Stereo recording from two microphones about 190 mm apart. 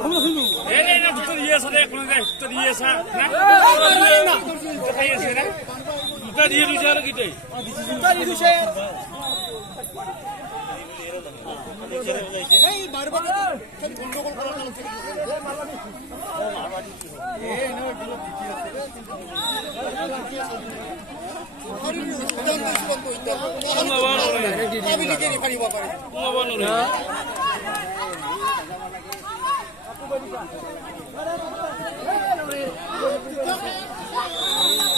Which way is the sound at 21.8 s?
45° left (ahead or behind).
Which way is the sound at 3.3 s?
25° left (ahead or behind).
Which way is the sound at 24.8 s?
50° left (ahead or behind).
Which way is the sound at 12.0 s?
45° left (ahead or behind).